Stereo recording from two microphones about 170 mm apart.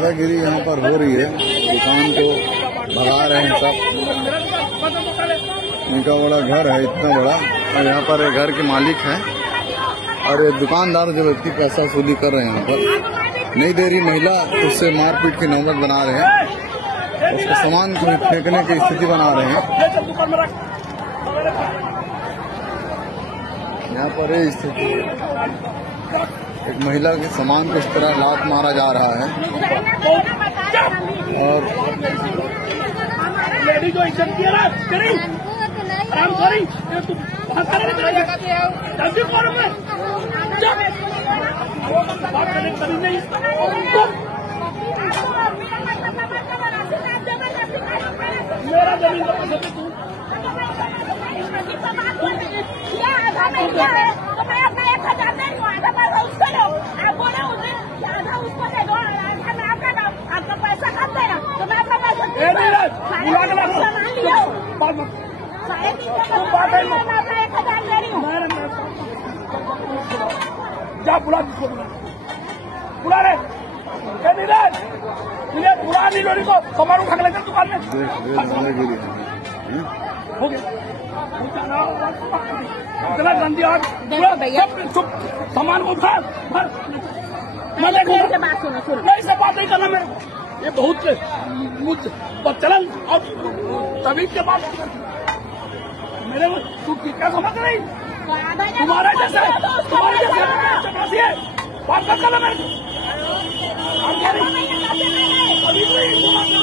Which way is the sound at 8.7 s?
Centre (ahead or behind).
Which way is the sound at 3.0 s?
90° right.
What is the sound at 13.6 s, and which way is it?
Speech, 75° right (ahead or behind).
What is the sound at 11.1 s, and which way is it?
Speech, 60° right (ahead or behind).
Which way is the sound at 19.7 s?
30° right (ahead or behind).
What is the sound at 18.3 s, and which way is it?
Speech, 85° right.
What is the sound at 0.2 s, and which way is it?
Speech, 90° right.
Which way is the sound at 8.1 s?
15° right (ahead or behind).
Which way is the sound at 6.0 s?
90° right.